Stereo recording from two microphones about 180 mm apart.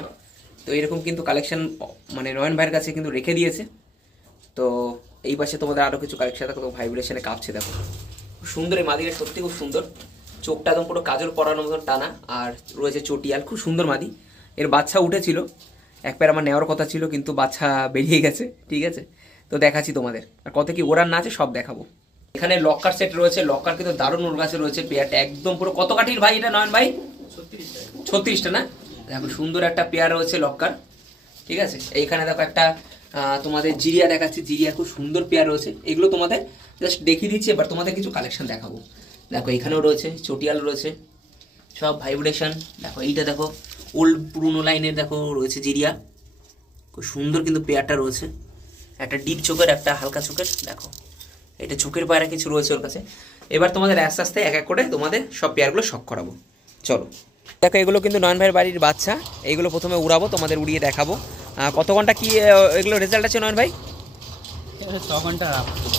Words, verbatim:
তো এরকম কিন্তু কালেকশন মানে নয়ন ভাইয়ের কাছে কিন্তু রেখে দিয়েছে। তো এই পাশে তোমাদের আরও কিছু কালেকশন দেখো, তো ভাইব্রেশনে কাঁপছে দেখো, সুন্দর এই মাদিটা, সত্যি খুব সুন্দর, চোখটা একদম পুরো কাজল পরানোর মতন টানা, আর রয়েছে চটিয়াল, খুব সুন্দর মাদি। এর বাচ্চা উঠেছিল, এক পেয়ার আমার নেওয়ার কথা ছিল কিন্তু বাচ্চা বেরিয়ে গেছে, ঠিক আছে। তো দেখাচ্ছি তোমাদের, আর কত কি ওরার না আছে সব দেখাবো। এখানে লকার সেট রয়েছে, লকার কিন্তু দারুণ ওর কাছে রয়েছে, পেয়ারটা একদম পুরো কত কাঠির ভাই এটা নয়ন ভাই? ছত্রিশটা না, দেখো সুন্দর একটা পেয়ার রয়েছে লকার, ঠিক আছে। এইখানে দেখো একটা তোমাদের জিরিয়া দেখাচ্ছি, জিরিয়া খুব সুন্দর পেয়ার রয়েছে। এগুলো তোমাদের জাস্ট দেখিয়ে দিচ্ছি, এবার তোমাদের কিছু কালেকশন দেখাবো। দেখো এখানেও রয়েছে চটিয়াল রয়েছে, সব ভাইব্রেশন। দেখো এইটা দেখো ওল্ড পুরোনো লাইনের দেখো রয়েছে জিরিয়া, খুব সুন্দর কিন্তু পেয়ারটা রয়েছে, একটা ডিপ চোখের একটা হালকা চোখের, দেখো এটা চোখের পায়রা কিছু রয়েছে ওর কাছে। এবার তোমাদের আস্তে আস্তে এক এক করে তোমাদের সব পেয়ারগুলো শখ করাবো, চলো। দেখো এগুলো কিন্তু নয়ন ভাইয়ের বাড়ির বাচ্চা, এইগুলো প্রথমে উড়াবো, তোমাদের উড়িয়ে দেখাবো। কত ঘন্টা কি এগুলো রেজাল্ট আছে নয়ন ভাই? ছ ঘন্টা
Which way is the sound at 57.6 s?
10° left (ahead or behind).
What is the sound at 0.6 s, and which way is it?
Speech, centre (ahead or behind).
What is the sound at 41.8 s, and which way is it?
Speech, 5° left (ahead or behind).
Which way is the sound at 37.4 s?
15° left (ahead or behind).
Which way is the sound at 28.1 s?
10° left (ahead or behind).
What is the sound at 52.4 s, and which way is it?
Speech, 15° left (ahead or behind).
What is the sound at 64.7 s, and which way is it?
Speech, 25° right (ahead or behind).